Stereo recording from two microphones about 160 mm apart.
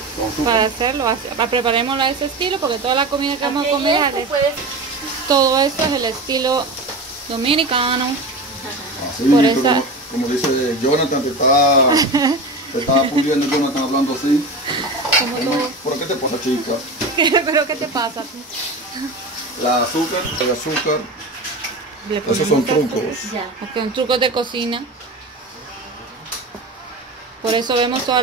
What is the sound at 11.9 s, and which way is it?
Speech, 25° right (ahead or behind).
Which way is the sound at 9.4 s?
30° right (ahead or behind).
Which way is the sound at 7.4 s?
35° right (ahead or behind).